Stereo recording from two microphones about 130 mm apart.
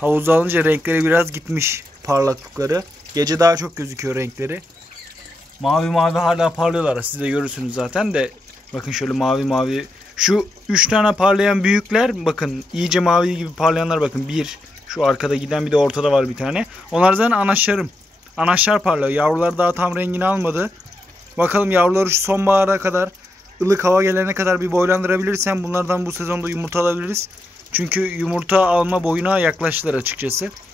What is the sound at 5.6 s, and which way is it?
Speech, centre (ahead or behind).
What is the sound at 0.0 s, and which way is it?
Speech, 15° right (ahead or behind).